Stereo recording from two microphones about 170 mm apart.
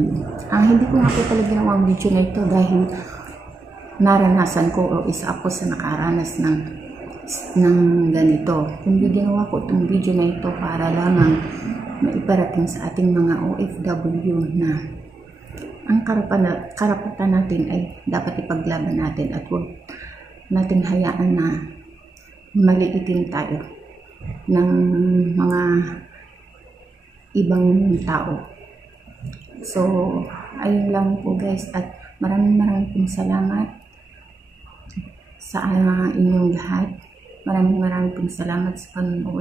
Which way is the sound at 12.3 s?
15° right (ahead or behind).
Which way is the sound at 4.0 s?
20° right (ahead or behind).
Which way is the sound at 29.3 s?
20° right (ahead or behind).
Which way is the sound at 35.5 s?
15° right (ahead or behind).